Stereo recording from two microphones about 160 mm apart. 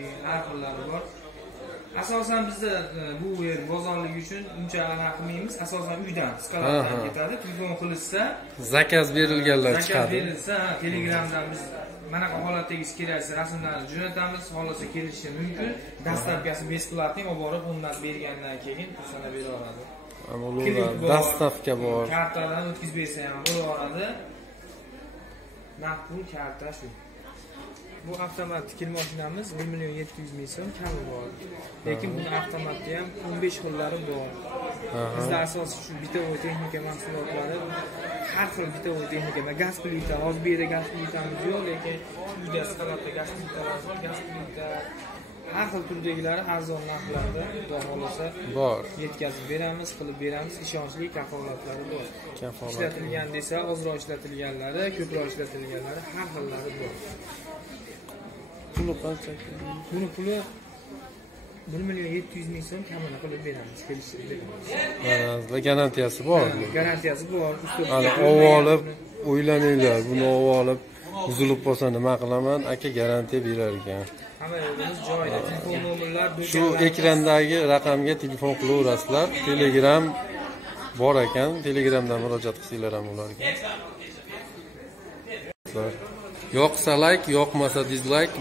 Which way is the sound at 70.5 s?
15° right (ahead or behind).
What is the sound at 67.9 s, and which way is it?
A man's voice, centre (ahead or behind).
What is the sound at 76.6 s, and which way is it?
A man's voice, centre (ahead or behind).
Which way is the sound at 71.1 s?
Centre (ahead or behind).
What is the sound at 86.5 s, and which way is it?
A man's voice, centre (ahead or behind).